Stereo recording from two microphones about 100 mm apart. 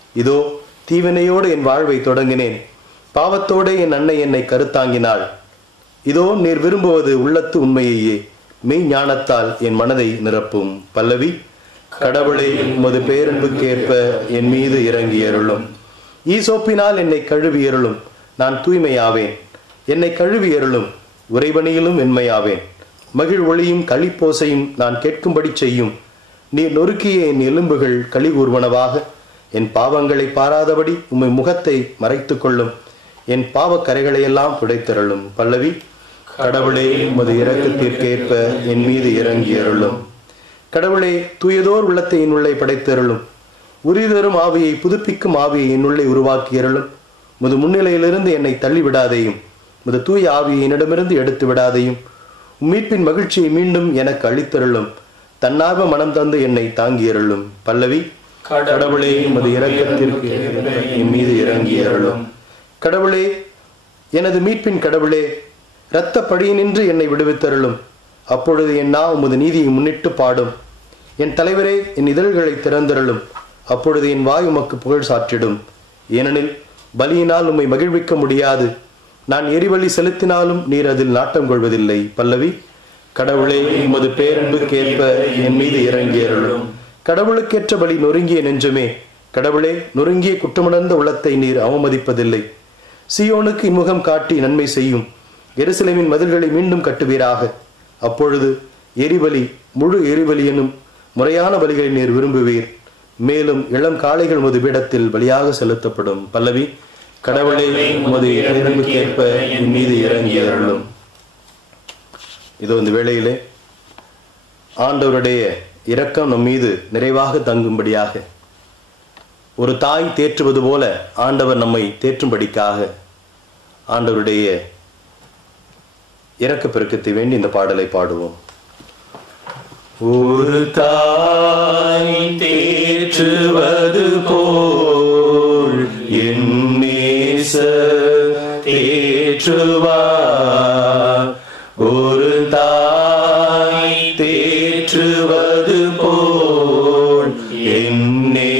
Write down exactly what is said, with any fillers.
இதோ தீவினையோடு என் வாழ்வை தொடங்கினேன், பாவத்தோடு என் அன்னை என்னை கருத்தாங்கினாள். இதோ நீர் விரும்புவது உள்ளத்து உண்மையையே, மெய் ஞானத்தால் என் மனதை நிரப்பும். பல்லவி. கடவுளை உமது பேரன்புக்கேற்ப என் மீது இறங்கி அருளும். ஈசோப்பினால் என்னை கழுவி அருளும், நான் தூய்மையாவேன். என்னை கழுவி அருளும், உறைபணியிலும் வெண்மையாவேன். மகிழ் ஒளியும் களிப்போசையும் நான் கேட்கும்படி செய்யும். நீர் நொறுக்கிய என் எலும்புகள் களி கூர்வனவாக. என் பாவங்களை பாராதபடி உம்மை முகத்தை மறைத்து கொள்ளும். என் பாவ கரைகளையெல்லாம் துடைத்தருளும். பல்லவி. கடவுளே உமது இரக்கத்திற்கேற்ப என் மீது இறங்கி அருளும். கடவுளே தூயதோர் உள்ளத்தை என் உள்ளே படைத்தருளும். உரிதரும் ஆவியை புதுப்பிக்கும் ஆவியை என் உள்ளே உருவாக்கி அருளும். முது முன்னிலையிலிருந்து என்னை தள்ளிவிடாதையும், முது தூய ஆவியை என்னிடமிருந்து எடுத்து விடாதையும். மீட்பின் மகிழ்ச்சியை மீண்டும் எனக்கு அளித்தருளும். தன்னாக மனம் தந்து என்னை தாங்கி அருளும். பல்லவி. கடவுளே உமது இரக்கத்திற்கு என் மீது இறங்கி அருளும். கடவுளே எனது மீட்பின் கடவுளே, இரத்த பழியினின்று என்னை விடுவித்தருளும். அப்பொழுது என் நா உமது நீதியை முன்னிட்டு பாடும். என் தலைவரே என் இதழ்களை திறந்தருளும். அப்பொழுது என் வாய் உமக்கு புகழ் சாற்றிடும். ஏனெனில் பலியினால் உம்மை மகிழ்விக்க முடியாது. நான் எரிவழி செலுத்தினாலும் நீர் அதில் நாட்டம் கொள்வதில்லை. பல்லவி. கடவுளே உமது பேரன்புக்கேற்ப என் மீது இறங்கி அருளும். கடவுளுக்கேற்ற பலி நொறுங்கிய நெஞ்சமே, கடவுளே நொறுங்கிய குற்றமுணர்ந்த உள்ளத்தை நீர் அவமதிப்பதில்லை. சியோனுக்கு இன்முகம் காட்டி நன்மை செய்யும். எருசலேமின் மதில்களை மீண்டும் கட்டுவீராக. அப்பொழுது எரிபலி முழு எரிபலி எனும் முறையான பலிகளை நீர் விரும்புவீர். மேலும் இளம் காளைகள் உமது பீடத்தில் பலியாக செலுத்தப்படும். பல்லவி. கடவுளே உமது பேரன்புக்கேற்ப என் மீது இறங்கி அருளும். இதோ இந்த வேளையிலே ஆண்டவருடைய இரக்கம் நம் மீது நிறைவாக தங்கும்படியாக, ஒரு தாய் தேற்றுவது போல ஆண்டவர் நம்மை தேற்றும்படிக்காக ஆண்டவருடைய இரக்க பெருக்கத்தை வேண்டி இந்த பாடலை பாடுவோம். ஒரு தாய் தேற்றுவது போல் என் நேசர் தேற்றுவார். ஒரு தாய் தேற்றுவது போல்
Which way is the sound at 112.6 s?
40° left (ahead or behind).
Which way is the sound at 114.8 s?
45° left (ahead or behind).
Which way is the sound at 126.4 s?
40° left (ahead or behind).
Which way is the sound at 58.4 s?
30° left (ahead or behind).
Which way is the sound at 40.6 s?
45° left (ahead or behind).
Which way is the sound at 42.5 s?
40° left (ahead or behind).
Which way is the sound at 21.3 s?
45° left (ahead or behind).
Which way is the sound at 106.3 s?
40° left (ahead or behind).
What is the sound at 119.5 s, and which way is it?
A man's voice, 40° left (ahead or behind).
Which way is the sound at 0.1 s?
45° left (ahead or behind).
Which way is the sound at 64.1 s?
45° left (ahead or behind).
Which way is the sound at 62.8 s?
45° left (ahead or behind).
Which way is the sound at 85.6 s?
40° left (ahead or behind).